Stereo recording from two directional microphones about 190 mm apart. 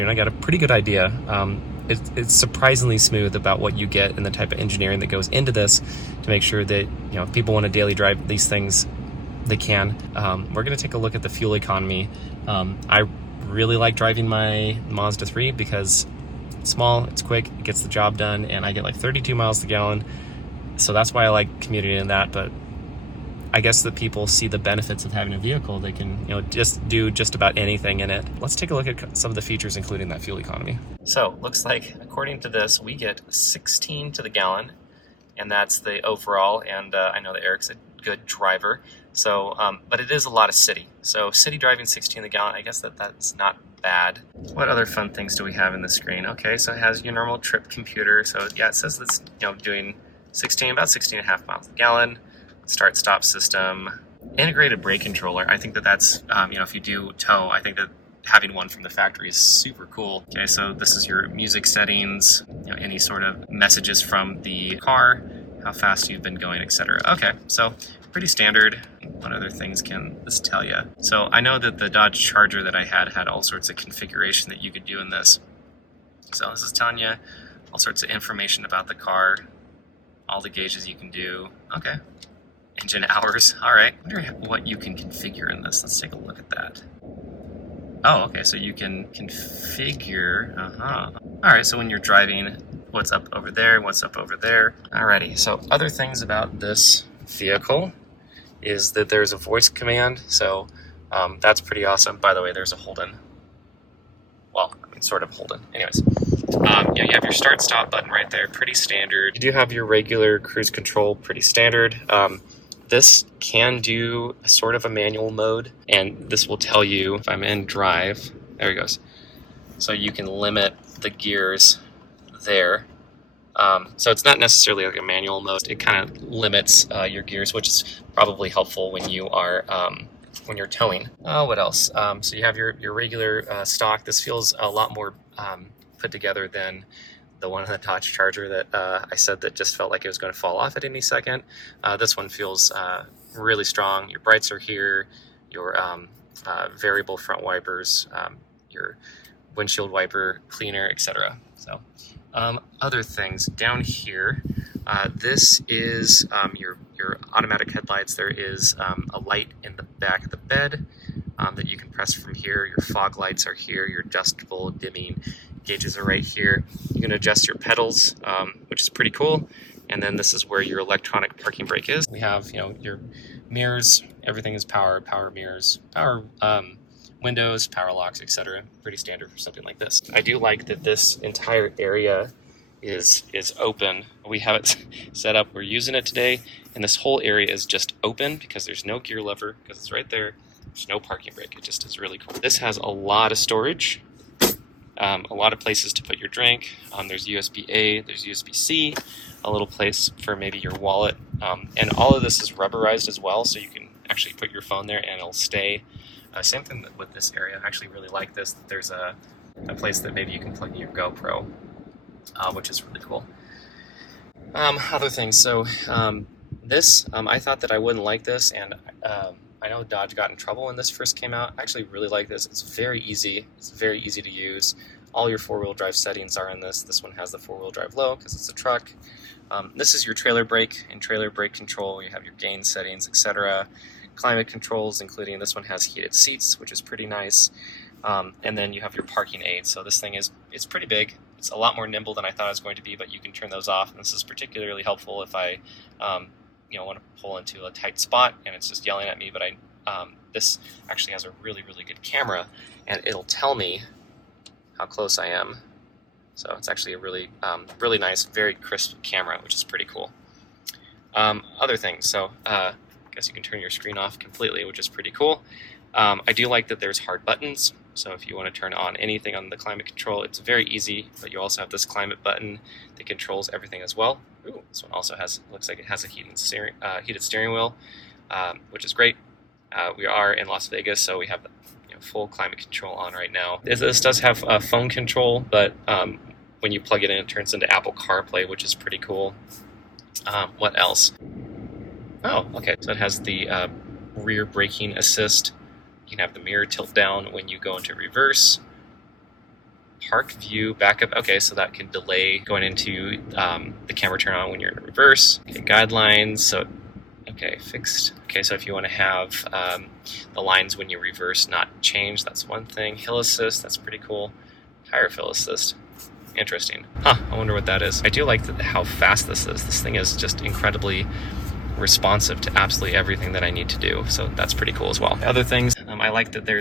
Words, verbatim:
And I got a pretty good idea. Um, it, it's surprisingly smooth about what you get and the type of engineering that goes into this to make sure that, you know, if people want to daily drive these things, they can. Um, we're going to take a look at the fuel economy. Um, I really like driving my Mazda three because it's small, it's quick, it gets the job done, and I get like thirty-two miles to gallon. So that's why I like commuting in that. But I guess that people see the benefits of having a vehicle. They can, you know, just do just about anything in it. Let's take a look at some of the features, including that fuel economy. So looks like, according to this, we get sixteen to the gallon, and that's the overall. And uh, I know that Eric's a good driver. So, um, but it is a lot of city. So city driving sixteen to the gallon, I guess that that's not bad. What other fun things do we have in the screen? Okay, so it has your normal trip computer. So yeah, it says it's, you know, doing sixteen, about sixteen and a half miles a gallon. Start stop system, integrated brake controller. I think that that's, um, you know, if you do tow, I think that having one from the factory is super cool. Okay, so this is your music settings, you know, any sort of messages from the car, how fast you've been going, et cetera. Okay, so pretty standard. What other things can this tell you? So I know that the Dodge Charger that I had had all sorts of configuration that you could do in this. So this is telling you all sorts of information about the car, all the gauges you can do. Okay. Engine hours. All right. I wonder what you can configure in this. Let's take a look at that. Oh, okay. So you can configure. Uh-huh. All right. So when you're driving, what's up over there, what's up over there. Alrighty. So other things about this vehicle is that there's a voice command. So um, that's pretty awesome. By the way, there's a Holden. Well, I mean, sort of Holden. Anyways. Um, you know, you have your start stop button right there. Pretty standard. You do have your regular cruise control. Pretty standard. Um, This can do sort of a manual mode, and this will tell you if I'm in drive. There it goes. So you can limit the gears there. Um, so it's not necessarily like a manual mode. It kind of limits uh, your gears, which is probably helpful when you are um, when you're towing. Oh, what else? Um, so you have your your regular uh, stock. This feels a lot more um, put together than the one in the Dodge Charger that uh, I said that just felt like it was going to fall off at any second. Uh, this one feels uh, really strong. Your brights are here, your um, uh, variable front wipers, um, your windshield wiper cleaner, et cetera. So um, other things down here, uh, this is um, your, your automatic headlights. There is um, a light in the back of the bed um, that you can press from here. Your fog lights are here, your adjustable dimming gauges are right here. You can adjust your pedals, um, which is pretty cool. And then this is where your electronic parking brake is. We have, you know, your mirrors. Everything is power, power mirrors, power um, windows, power locks, et cetera. Pretty standard for something like this. I do like that this entire area is is open. We have it set up, we're using it today, and this whole area is just open because there's no gear lever, because it's right there. There's no parking brake. It just is really cool. This has a lot of storage, um, a lot of places to put your drink. Um, there's U S B A, there's U S B C, a little place for maybe your wallet, um, and all of this is rubberized as well, so you can actually put your phone there and it'll stay. Uh, same thing with this area. I actually really like this. There's a, a place that maybe you can plug in your GoPro, uh, which is really cool. Um, other things. So um, this, um, I thought that I wouldn't like this, and um, I know Dodge got in trouble when this first came out. I actually really like this. It's very easy. It's very easy to use. All your four-wheel drive settings are in this. This one has the four-wheel drive low because it's a truck. Um, this is your trailer brake and trailer brake control. You have your gain settings, et cetera. Climate controls, including this one has heated seats, which is pretty nice. Um, and then you have your parking aids. So this thing is it's pretty big. It's a lot more nimble than I thought it was going to be, but you can turn those off. And this is particularly helpful if I, um, you know, want to pull into a tight spot and it's just yelling at me. But I, um, this actually has a really, really good camera, and it'll tell me how close I am. So it's actually a really, um, really nice, very crisp camera, which is pretty cool. Um, other things. So. Uh, I guess you can turn your screen off completely, which is pretty cool. Um, I do like that there's hard buttons, so if you want to turn on anything on the climate control, it's very easy, but you also have this climate button that controls everything as well. Ooh, this one also has, looks like it has a heated steering, uh, heated steering wheel, um, which is great. Uh, we are in Las Vegas, so we have the you know, full climate control on right now. This, this does have uh, phone control, but um, when you plug it in, it turns into Apple CarPlay, which is pretty cool. Um, what else? Oh, okay, so it has the uh, rear braking assist. You can have the mirror tilt down when you go into reverse. Park view backup. Okay, so that can delay going into um, the camera turn on when you're in reverse. Okay, guidelines. So, okay, fixed. Okay, so if you want to have um, the lines when you reverse not change, that's one thing. Hill assist, that's pretty cool. Tire fill assist. Interesting. Huh, I wonder what that is. I do like the, how fast this is. This thing is just incredibly responsive to absolutely everything that I need to do, so that's pretty cool as well. Other things, um, I like that there's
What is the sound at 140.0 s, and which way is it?
Speech, 15° left (ahead or behind).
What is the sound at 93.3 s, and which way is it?
Speech, 10° left (ahead or behind).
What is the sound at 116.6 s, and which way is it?
Speech, 5° left (ahead or behind).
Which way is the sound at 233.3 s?
20° left (ahead or behind).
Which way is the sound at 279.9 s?
Centre (ahead or behind).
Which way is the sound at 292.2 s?
Centre (ahead or behind).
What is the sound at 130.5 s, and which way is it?
Speech, 15° left (ahead or behind).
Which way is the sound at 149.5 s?
20° left (ahead or behind).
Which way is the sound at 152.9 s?
20° left (ahead or behind).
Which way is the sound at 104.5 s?
10° left (ahead or behind).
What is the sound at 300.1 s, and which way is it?
Speech, centre (ahead or behind).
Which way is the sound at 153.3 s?
10° left (ahead or behind).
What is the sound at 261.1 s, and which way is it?
Speech, 10° left (ahead or behind).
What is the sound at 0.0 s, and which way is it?
Speech, 15° right (ahead or behind).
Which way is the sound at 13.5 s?
15° right (ahead or behind).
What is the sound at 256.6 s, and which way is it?
Speech, 20° left (ahead or behind).